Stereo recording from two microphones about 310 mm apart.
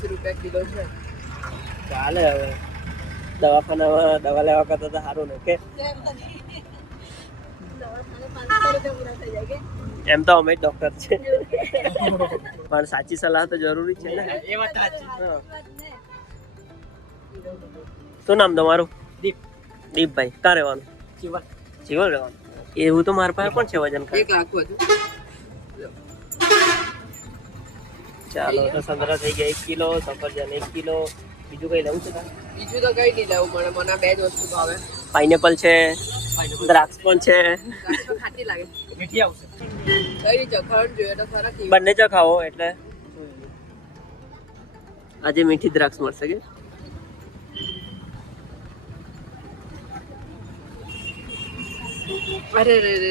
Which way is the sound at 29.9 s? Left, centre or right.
Right.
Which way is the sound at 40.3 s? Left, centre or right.
Left.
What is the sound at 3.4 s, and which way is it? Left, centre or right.
Speech, centre.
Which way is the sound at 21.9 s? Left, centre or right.
Centre.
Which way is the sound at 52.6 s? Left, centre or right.
Right.